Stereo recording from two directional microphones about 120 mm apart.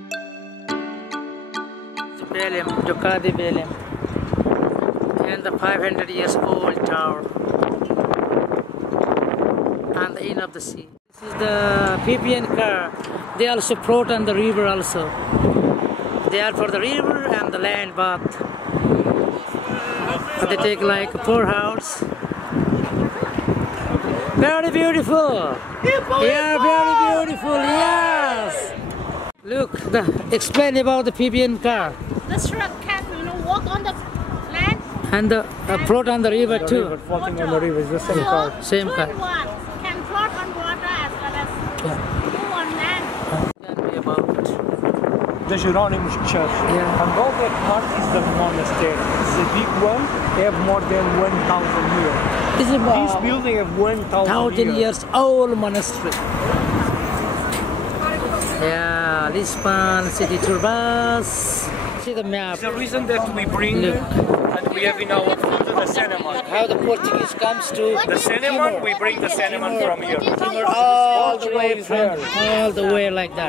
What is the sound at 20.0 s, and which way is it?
Speech, centre (ahead or behind).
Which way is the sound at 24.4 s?
5° left (ahead or behind).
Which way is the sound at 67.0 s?
45° left (ahead or behind).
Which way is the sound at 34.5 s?
Centre (ahead or behind).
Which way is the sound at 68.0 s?
10° left (ahead or behind).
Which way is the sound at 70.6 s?
Centre (ahead or behind).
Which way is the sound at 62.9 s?
10° left (ahead or behind).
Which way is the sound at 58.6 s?
5° left (ahead or behind).